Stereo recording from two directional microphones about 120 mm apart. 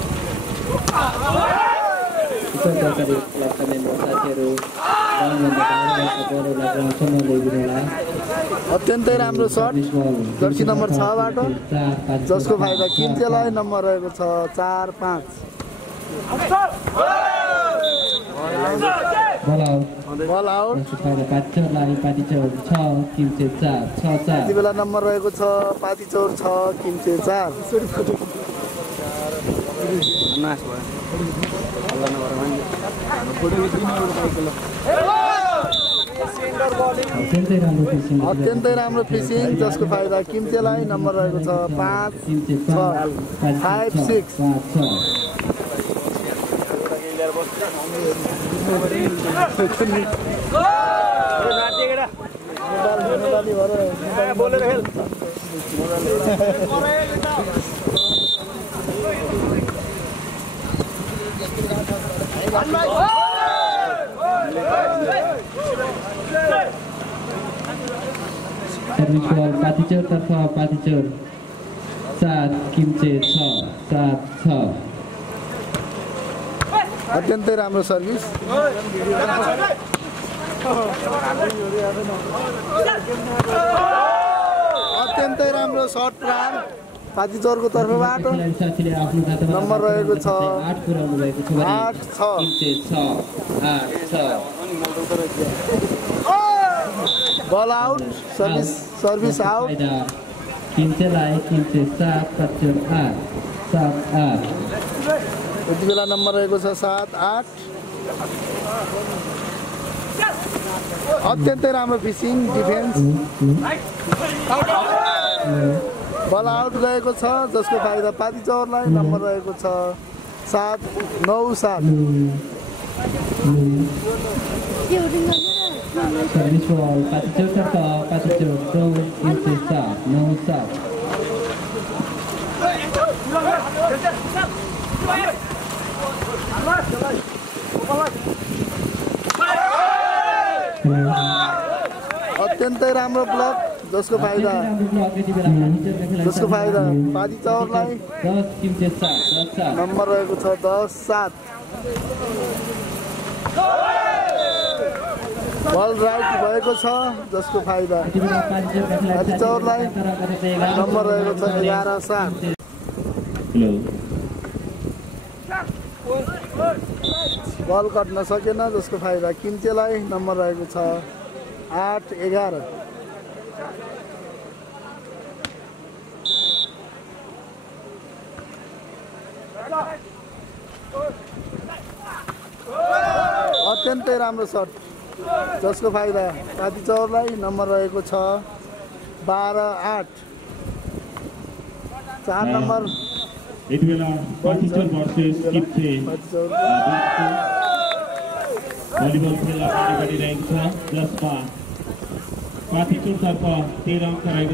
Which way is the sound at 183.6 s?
40° left (ahead or behind).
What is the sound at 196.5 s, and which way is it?
Speech, 30° right (ahead or behind).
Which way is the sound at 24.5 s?
30° left (ahead or behind).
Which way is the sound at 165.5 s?
10° left (ahead or behind).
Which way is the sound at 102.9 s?
35° right (ahead or behind).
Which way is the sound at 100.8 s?
40° right (ahead or behind).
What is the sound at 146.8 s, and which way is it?
Speech, 40° left (ahead or behind).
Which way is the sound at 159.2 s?
30° left (ahead or behind).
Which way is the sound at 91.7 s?
30° left (ahead or behind).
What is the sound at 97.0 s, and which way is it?
Speech, 45° left (ahead or behind).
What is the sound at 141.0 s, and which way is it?
Music, 10° right (ahead or behind).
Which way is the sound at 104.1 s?
45° right (ahead or behind).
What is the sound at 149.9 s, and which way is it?
Speech, 25° left (ahead or behind).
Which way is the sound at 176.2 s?
5° right (ahead or behind).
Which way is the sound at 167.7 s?
30° left (ahead or behind).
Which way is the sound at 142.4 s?
35° left (ahead or behind).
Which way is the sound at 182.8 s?
5° right (ahead or behind).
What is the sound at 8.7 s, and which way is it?
Speech, 45° left (ahead or behind).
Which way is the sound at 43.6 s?
35° left (ahead or behind).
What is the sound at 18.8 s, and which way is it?
Speech, 15° right (ahead or behind).